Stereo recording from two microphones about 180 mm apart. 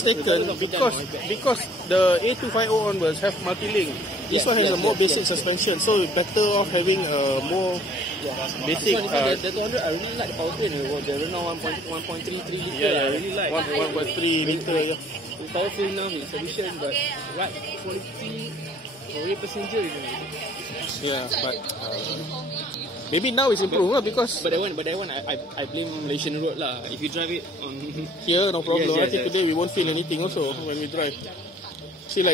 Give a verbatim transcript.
Taken because because the A two fifty onwards have multi-link. This yes, one has yes, a more yes, basic yes, suspension, yes. So better off having a more yeah. basic. Uh, the two hundred, I really like the powertrain. The Renault one point three three liter. Yeah, yeah, I really like one point three liter. Yeah. It's powerful enough, it's sufficient, but right quality for a passenger. Yeah, but uh, maybe now it's improved but, because. But that one, but that one, I I, I blame Malaysian road lah. If you drive it on here, no problem. Yes, yes, I think yes. Today we won't feel anything also when we drive. See, like.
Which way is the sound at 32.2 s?
45° left (ahead or behind).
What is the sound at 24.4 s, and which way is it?
Speech, 35° right (ahead or behind).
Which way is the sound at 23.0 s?
35° left (ahead or behind).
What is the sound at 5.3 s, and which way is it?
Speech, 40° left (ahead or behind).